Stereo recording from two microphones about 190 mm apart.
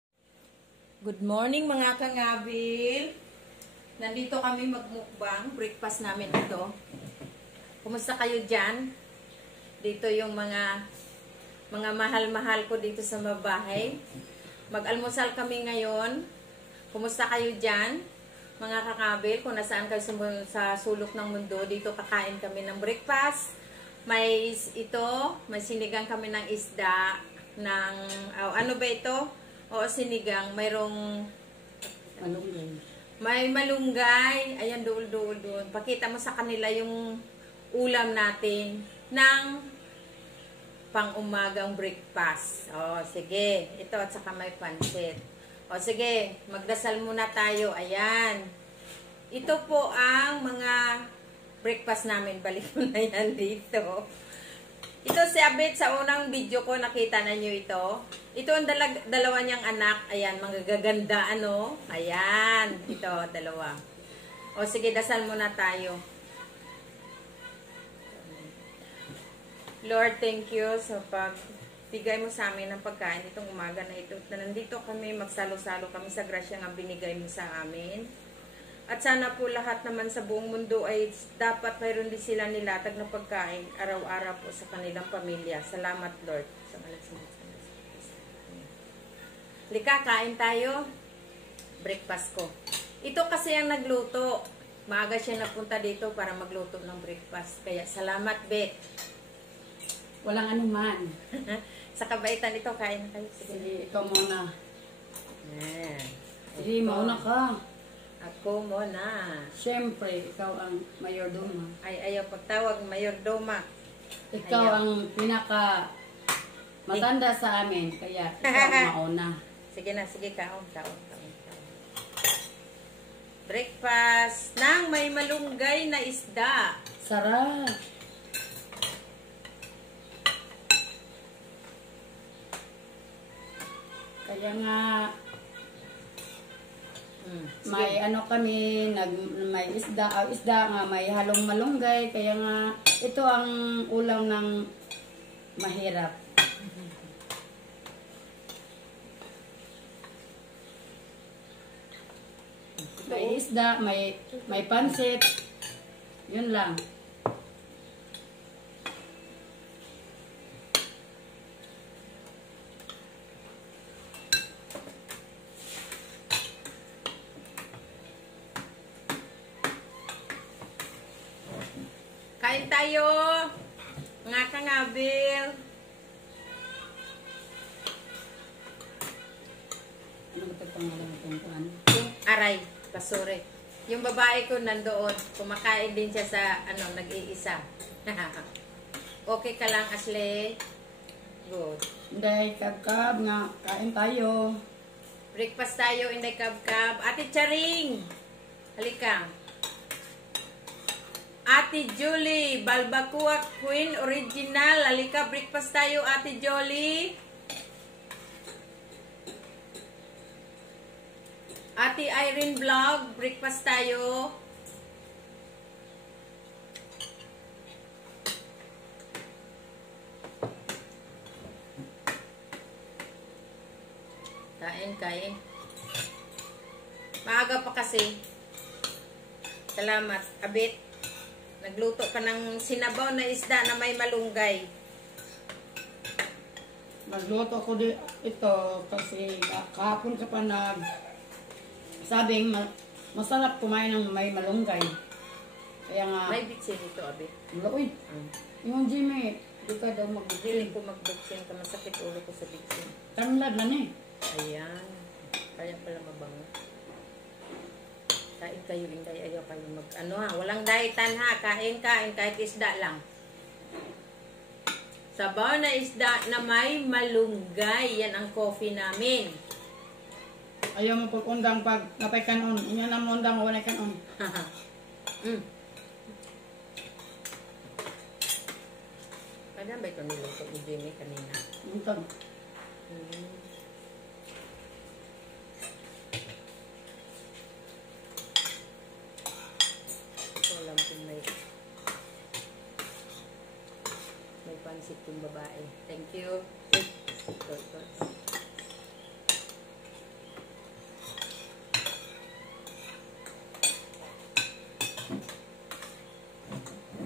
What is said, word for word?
Good morning mga kangabil. Nandito kami magmukbang. Breakfast namin ito. Kumusta kayo dyan? Dito yung mga mga mahal-mahal ko dito sa mabahay. Mag-almusal kami ngayon. Kumusta kayo dyan? Mga kangabil, kung nasaan kayo sa, sa sulok ng mundo, dito kakain kami ng breakfast. May ito, may sinigang kami ng isda. Ng, oh, ano ba ito? O sinigang, mayroong malunggay. May malunggay. Ayan, dool-dool doon. Pakita mo sa kanila yung ulam natin ng pang-umagang breakfast. O, sige. Ito at saka may pancit. O, sige. Magdasal muna tayo. Ayan. Ito po ang mga breakfast namin. Balik mo na yan dito. Ito si Abet, sa unang video ko, nakita na nyo ito. Ito ang dalag, dalawa niyang anak. Ayan, mga gaganda, ano? Ayan, ito, dalawa. O sige, dasal muna tayo. Lord, thank you sa pagbigay mo sa amin ng pagkain itong umaga na ito. Na nandito kami, magsalo-salo kami sa grasya nga binigay mo sa amin. At sana po lahat naman sa buong mundo ay dapat mayroon din sila nilatag na pagkain araw-araw po sa kanilang pamilya. Salamat, Lord. Lika, kain tayo. Breakfast ko. Ito kasi ang nagluto. Maaga siya napunta dito para magluto ng breakfast. Kaya salamat, Bet. Walang anuman. Sa kabaitan ito, kain na kayo. Sige, Sige ikaw muna. Yan. Sige, mauna ka. Ako muna. Siyempre, ikaw ang mayordoma. Ay, ayaw pagtawag, mayordoma. Ikaw ayaw. Ang pinaka matanda sa amin, kaya ikaw ang mauna. Sige na, sige, kaon, kaon, kaon, kaon. Breakfast ng may malunggay na isda. Sarap. Kaya nga, Hmm. May ano kami, nag, may isda, uh, isda nga, may halong malunggay, kaya nga, ito ang ulam ng mahirap. May isda, may, may pansit, yun lang. Kain tayo, mga kangabil. Ano ba ito pangalan itong kuhan? Yung aray, basure. Yung babae ko nandoon, kumakain din siya sa, ano, nag-iisa. Okay ka lang, Ashley? Good. Inday Kabkab nga, kain tayo. Breakfast tayo, Inday Kabkab. Ate Charing, halika. Ate Julie, Balbacoa Queen Original. Halika, breakfast tayo, Ate Jolie. Ate Irene Vlog, breakfast tayo. Kain, kain. Maaga pa kasi. Salamat, Abit. Nagluto ka ng sinabaw na isda na may malunggay. Nagluto ko di ito kasi kahapon ka pa nag sabing masarap kumain ng may malunggay. Kaya nga may bitsin ito, Abi. Uy. Hmm. Yung Jimmy, di ka daw magbitsin. ko magbitsin ka, masakit ulo ko sa bitsin. Tamlad lang eh. Ayan. Kaya pala mabango. Kain kayo, Inday. Ayaw kayo mag... Ano ha? Walang dietan ha. Kain, kain. Kahit isda lang. Sabaw na isda na may malunggay. Yan ang coffee namin. Ayaw mo pag-undang pag napay kanon. Inyo na mo undang, wala kanon. mm. Kaya ba ito niluto ni Jimmy kanina? Ito. Hmm. Alam kung may may pansit kong babae. Thank you. Ito, ito.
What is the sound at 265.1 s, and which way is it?
Speech, centre (ahead or behind).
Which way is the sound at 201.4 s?
Centre (ahead or behind).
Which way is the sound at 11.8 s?
Centre (ahead or behind).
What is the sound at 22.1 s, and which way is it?
A woman's voice, centre (ahead or behind).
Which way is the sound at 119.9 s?
Centre (ahead or behind).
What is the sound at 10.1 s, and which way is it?
A woman's voice, centre (ahead or behind).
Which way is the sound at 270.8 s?
25° right (ahead or behind).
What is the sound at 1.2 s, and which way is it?
Speech, 25° right (ahead or behind).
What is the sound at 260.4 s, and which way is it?
Speech, centre (ahead or behind).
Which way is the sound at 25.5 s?
Centre (ahead or behind).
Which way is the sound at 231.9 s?
Centre (ahead or behind).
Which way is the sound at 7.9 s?
Centre (ahead or behind).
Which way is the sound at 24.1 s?
Centre (ahead or behind).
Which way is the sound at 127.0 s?
20° right (ahead or behind).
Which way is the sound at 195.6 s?
Centre (ahead or behind).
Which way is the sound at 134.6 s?
25° right (ahead or behind).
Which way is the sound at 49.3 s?
Centre (ahead or behind).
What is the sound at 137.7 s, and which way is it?
A woman's voice, 20° right (ahead or behind).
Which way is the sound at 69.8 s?
Centre (ahead or behind).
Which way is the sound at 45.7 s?
Centre (ahead or behind).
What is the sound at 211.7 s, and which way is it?
A woman's voice, centre (ahead or behind).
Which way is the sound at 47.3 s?
Centre (ahead or behind).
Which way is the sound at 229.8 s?
Centre (ahead or behind).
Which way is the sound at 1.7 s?
45° right (ahead or behind).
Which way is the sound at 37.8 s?
5° left (ahead or behind).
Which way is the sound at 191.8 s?
25° right (ahead or behind).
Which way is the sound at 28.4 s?
Centre (ahead or behind).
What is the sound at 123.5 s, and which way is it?
A woman's voice, centre (ahead or behind).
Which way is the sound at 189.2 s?
Centre (ahead or behind).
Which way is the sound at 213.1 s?
Centre (ahead or behind).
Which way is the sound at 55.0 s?
Centre (ahead or behind).